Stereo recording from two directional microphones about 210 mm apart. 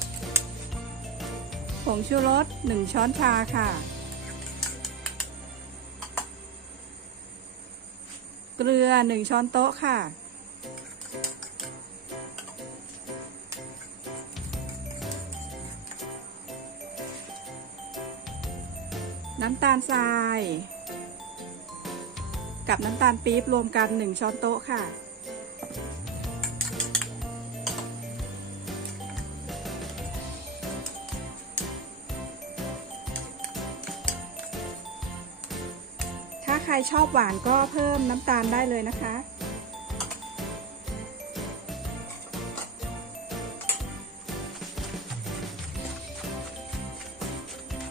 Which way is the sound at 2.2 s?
50° right (ahead or behind).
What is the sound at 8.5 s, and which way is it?
Speech, 55° right (ahead or behind).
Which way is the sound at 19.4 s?
55° right (ahead or behind).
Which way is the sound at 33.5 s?
Centre (ahead or behind).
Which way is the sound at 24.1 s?
55° right (ahead or behind).